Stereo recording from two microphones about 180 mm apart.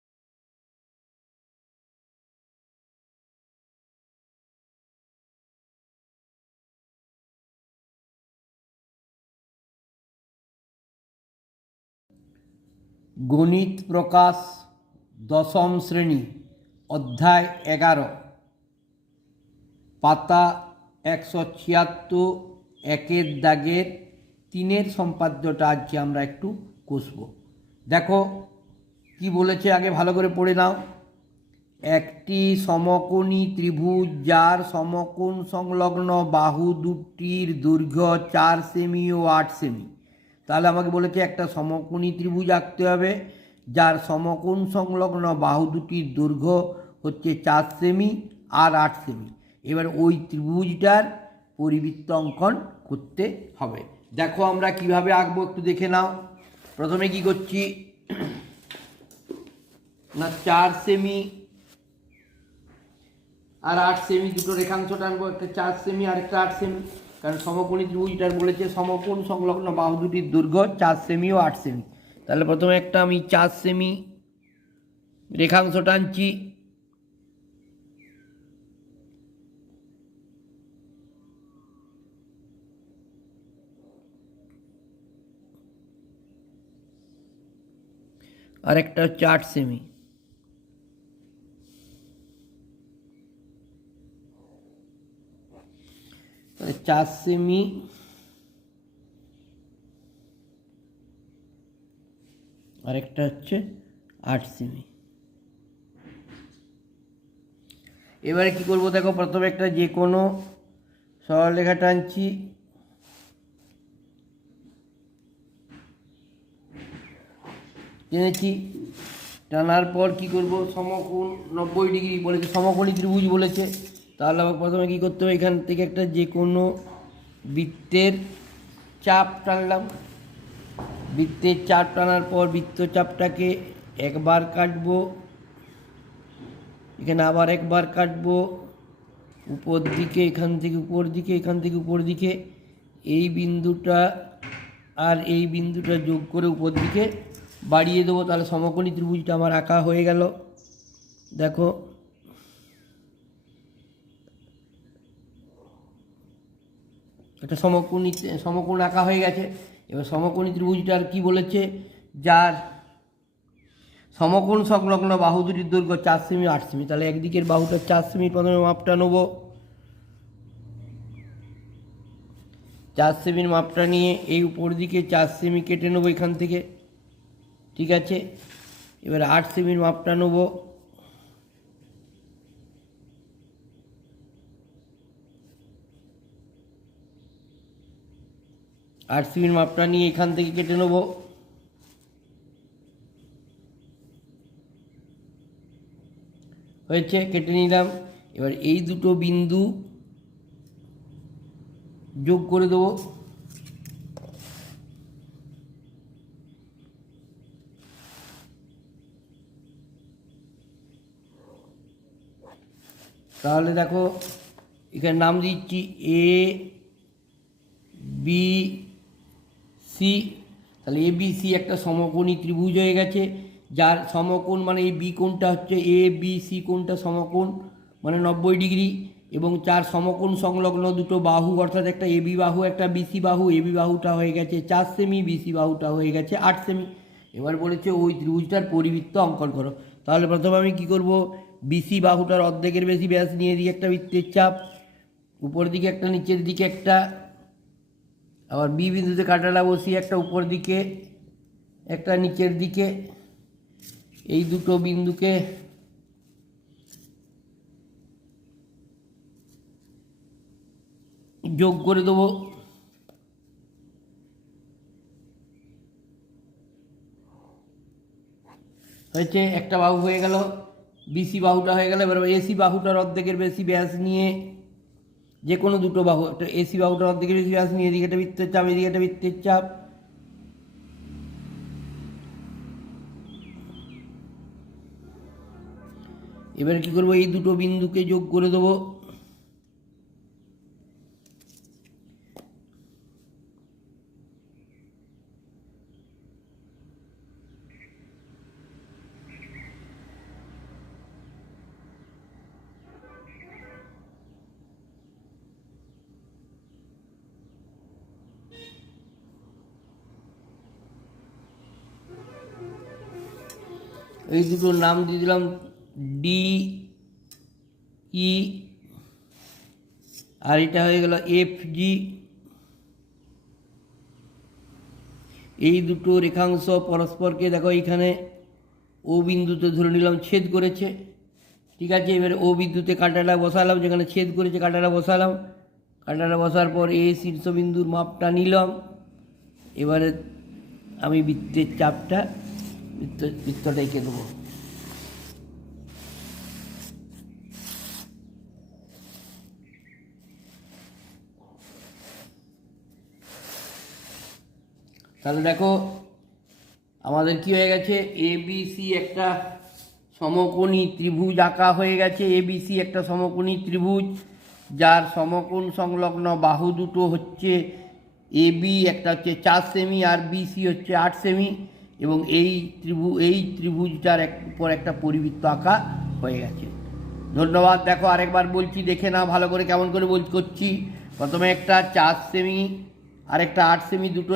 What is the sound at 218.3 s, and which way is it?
Speech, 35° left (ahead or behind).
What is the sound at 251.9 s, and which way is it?
A man's voice, 15° left (ahead or behind).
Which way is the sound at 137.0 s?
40° left (ahead or behind).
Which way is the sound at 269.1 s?
25° left (ahead or behind).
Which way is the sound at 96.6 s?
20° left (ahead or behind).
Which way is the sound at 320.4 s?
35° left (ahead or behind).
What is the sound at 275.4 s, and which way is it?
A man's voice, 30° left (ahead or behind).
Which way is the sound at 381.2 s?
10° left (ahead or behind).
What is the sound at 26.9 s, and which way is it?
Speech, 15° left (ahead or behind).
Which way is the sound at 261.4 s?
40° left (ahead or behind).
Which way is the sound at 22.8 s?
20° left (ahead or behind).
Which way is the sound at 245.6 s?
35° left (ahead or behind).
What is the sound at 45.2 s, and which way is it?
A man's voice, 20° left (ahead or behind).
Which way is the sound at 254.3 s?
25° left (ahead or behind).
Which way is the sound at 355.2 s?
25° left (ahead or behind).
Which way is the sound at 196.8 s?
25° left (ahead or behind).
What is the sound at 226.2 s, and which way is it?
A man's voice, 30° left (ahead or behind).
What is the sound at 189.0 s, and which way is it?
Speech, 35° left (ahead or behind).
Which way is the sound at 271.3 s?
25° left (ahead or behind).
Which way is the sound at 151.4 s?
40° left (ahead or behind).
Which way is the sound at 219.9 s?
30° left (ahead or behind).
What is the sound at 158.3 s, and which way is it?
A man's voice, 20° left (ahead or behind).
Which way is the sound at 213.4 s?
25° left (ahead or behind).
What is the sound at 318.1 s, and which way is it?
A man's voice, 35° left (ahead or behind).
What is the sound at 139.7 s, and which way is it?
Speech, 35° left (ahead or behind).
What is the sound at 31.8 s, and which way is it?
Mantra, 20° left (ahead or behind).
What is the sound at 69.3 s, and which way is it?
A man's voice, centre (ahead or behind).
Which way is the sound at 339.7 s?
40° left (ahead or behind).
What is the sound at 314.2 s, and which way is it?
A man's voice, 25° left (ahead or behind).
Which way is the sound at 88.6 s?
45° left (ahead or behind).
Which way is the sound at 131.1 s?
30° left (ahead or behind).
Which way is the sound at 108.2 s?
5° left (ahead or behind).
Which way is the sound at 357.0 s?
20° left (ahead or behind).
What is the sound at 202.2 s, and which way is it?
Speech, 40° left (ahead or behind).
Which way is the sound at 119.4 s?
10° left (ahead or behind).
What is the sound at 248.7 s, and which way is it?
A man's voice, 15° left (ahead or behind).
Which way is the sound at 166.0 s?
20° left (ahead or behind).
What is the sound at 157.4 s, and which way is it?
Speech, 40° left (ahead or behind).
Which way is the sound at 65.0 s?
20° right (ahead or behind).